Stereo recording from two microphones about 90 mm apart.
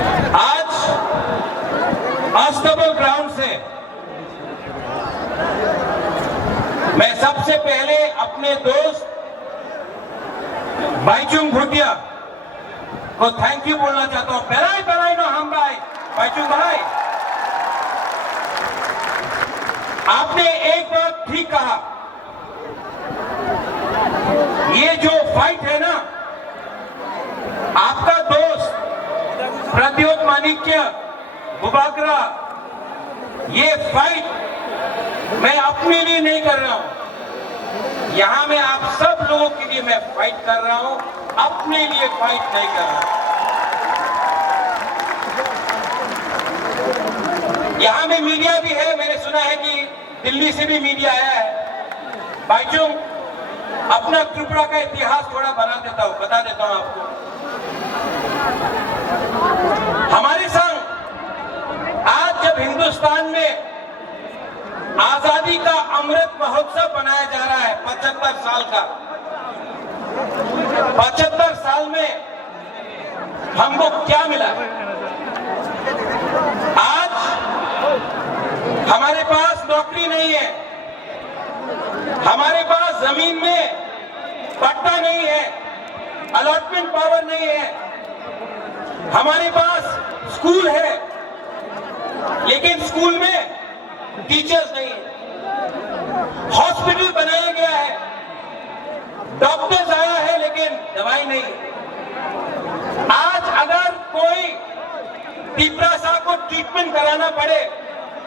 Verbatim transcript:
आज अस्तबल ग्राउंड से मैं सबसे पहले अपने दोस्त बाइचुंग भूटिया को थैंक यू बोलना चाहता हूं। पहले पहले नो हम भाई बाइचुंग भाई, आपने एक बात ठीक कहा, ये जो फाइट है ना, आपका दोस्त प्रद्योत माणिक्य बुबाकरा, ये फाइट मैं अपने लिए नहीं कर रहा हूं, यहां मैं आप सब लोगों के लिए मैं फाइट कर रहा हूं, अपने लिए फाइट नहीं कर रहा। यहां में मीडिया भी है, मैंने सुना है कि दिल्ली से भी मीडिया आया है। बाइचुंग, अपना त्रिपुरा का इतिहास थोड़ा बना देता हूं, बता देता हूं आपको। हमारे संग आज जब हिंदुस्तान में आजादी का अमृत महोत्सव मनाया जा रहा है, पचहत्तर साल का, पचहत्तर साल में हमको क्या मिला? आज हमारे पास नौकरी नहीं है, हमारे पास जमीन में पट्टा नहीं है, अलॉटमेंट पावर नहीं है, हमारे पास स्कूल है लेकिन स्कूल में टीचर्स नहीं है, हॉस्पिटल बनाया गया है, डॉक्टर्स आया है लेकिन दवाई नहीं। आज अगर कोई तीव्रता को ट्रीटमेंट कराना पड़े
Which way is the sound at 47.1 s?
40° left (ahead or behind).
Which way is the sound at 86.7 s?
30° left (ahead or behind).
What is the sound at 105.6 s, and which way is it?
A man's voice, 30° left (ahead or behind).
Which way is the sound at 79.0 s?
30° left (ahead or behind).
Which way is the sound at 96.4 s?
35° left (ahead or behind).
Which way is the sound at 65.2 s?
30° left (ahead or behind).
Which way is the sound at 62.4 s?
35° left (ahead or behind).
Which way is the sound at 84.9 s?
35° left (ahead or behind).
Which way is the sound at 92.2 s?
35° left (ahead or behind).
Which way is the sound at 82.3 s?
35° left (ahead or behind).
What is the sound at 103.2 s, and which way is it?
A man's voice, 30° left (ahead or behind).